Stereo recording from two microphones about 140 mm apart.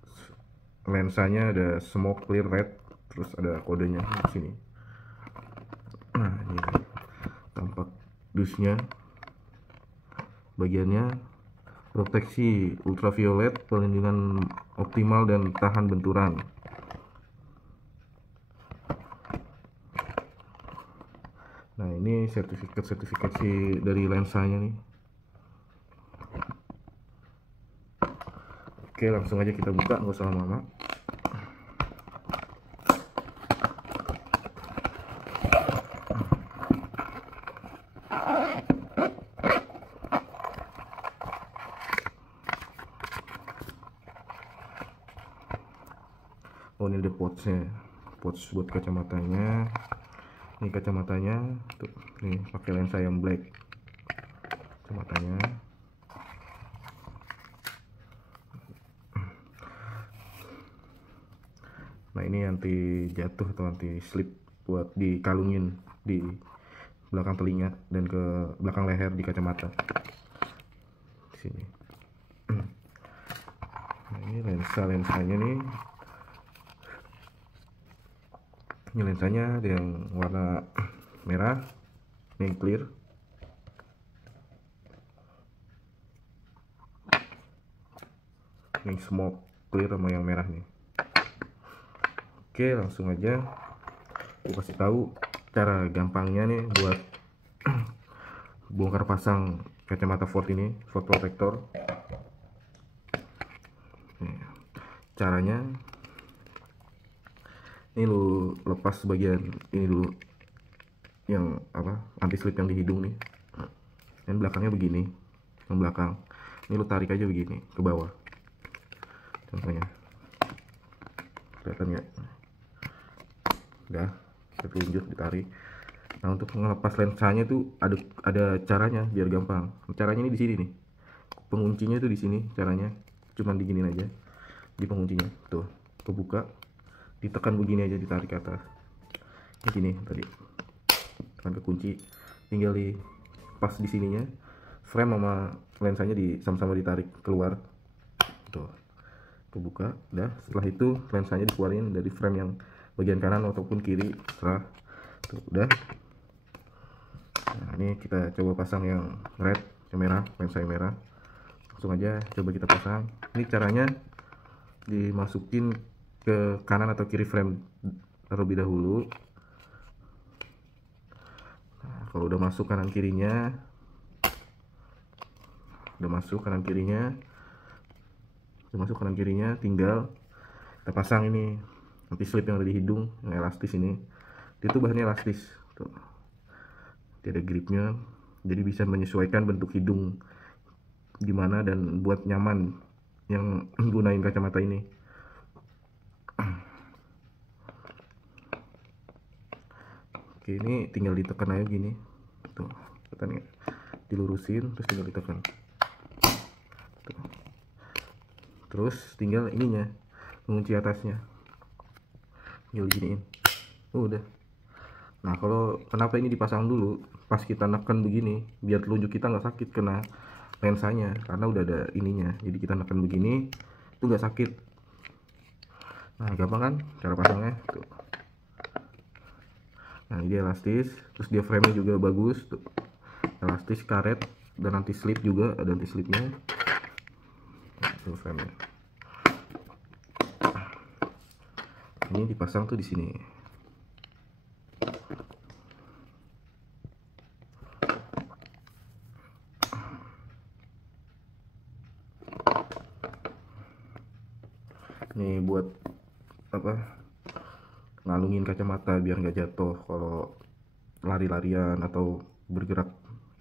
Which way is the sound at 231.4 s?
Centre (ahead or behind).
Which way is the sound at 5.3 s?
20° right (ahead or behind).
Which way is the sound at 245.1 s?
5° left (ahead or behind).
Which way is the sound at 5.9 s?
Centre (ahead or behind).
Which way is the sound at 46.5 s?
5° right (ahead or behind).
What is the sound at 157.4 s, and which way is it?
Speech, centre (ahead or behind).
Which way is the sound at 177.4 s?
10° right (ahead or behind).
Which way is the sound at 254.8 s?
5° right (ahead or behind).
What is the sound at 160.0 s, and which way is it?
Speech, 20° right (ahead or behind).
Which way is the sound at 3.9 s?
20° right (ahead or behind).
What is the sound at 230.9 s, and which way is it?
Speech, 20° right (ahead or behind).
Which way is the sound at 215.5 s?
15° right (ahead or behind).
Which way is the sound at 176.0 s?
5° right (ahead or behind).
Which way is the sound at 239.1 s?
Centre (ahead or behind).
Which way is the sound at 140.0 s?
20° right (ahead or behind).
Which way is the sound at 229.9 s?
20° right (ahead or behind).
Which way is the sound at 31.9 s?
20° right (ahead or behind).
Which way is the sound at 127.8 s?
20° right (ahead or behind).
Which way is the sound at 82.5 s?
Centre (ahead or behind).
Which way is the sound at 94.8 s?
Centre (ahead or behind).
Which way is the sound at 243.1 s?
15° right (ahead or behind).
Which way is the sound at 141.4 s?
25° right (ahead or behind).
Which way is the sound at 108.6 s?
5° right (ahead or behind).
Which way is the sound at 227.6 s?
15° right (ahead or behind).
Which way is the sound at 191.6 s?
5° right (ahead or behind).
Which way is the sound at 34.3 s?
20° right (ahead or behind).